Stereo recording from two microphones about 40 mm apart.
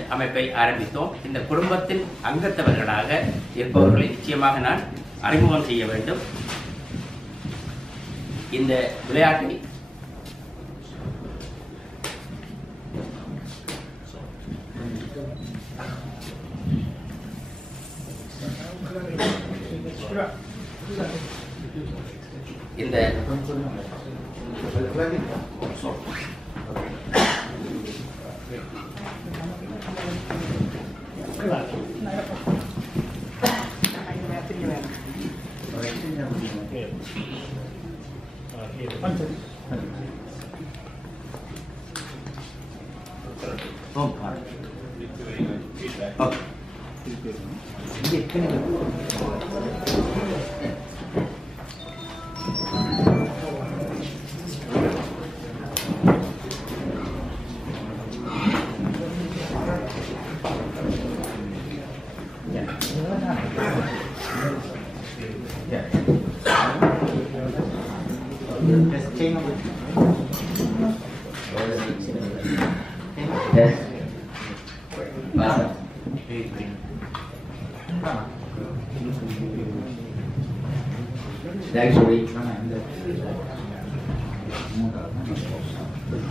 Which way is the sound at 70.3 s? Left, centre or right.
Centre.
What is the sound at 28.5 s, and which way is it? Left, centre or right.
A man's voice, centre.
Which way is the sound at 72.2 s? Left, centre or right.
Centre.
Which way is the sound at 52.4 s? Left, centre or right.
Centre.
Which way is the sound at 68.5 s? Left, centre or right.
Centre.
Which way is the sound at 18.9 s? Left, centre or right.
Centre.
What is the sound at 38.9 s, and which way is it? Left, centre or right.
A man's voice, centre.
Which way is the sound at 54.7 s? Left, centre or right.
Centre.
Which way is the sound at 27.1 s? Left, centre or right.
Centre.